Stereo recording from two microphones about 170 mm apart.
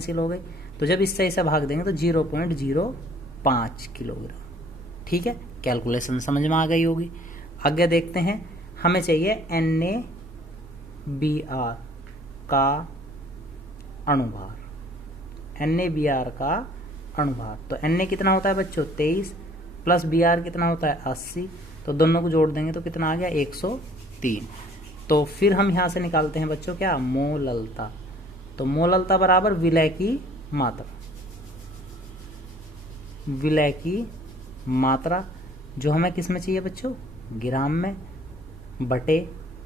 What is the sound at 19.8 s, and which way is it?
Speech, 60° left (ahead or behind).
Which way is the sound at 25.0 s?
65° left (ahead or behind).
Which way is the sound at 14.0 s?
60° left (ahead or behind).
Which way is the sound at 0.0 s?
65° left (ahead or behind).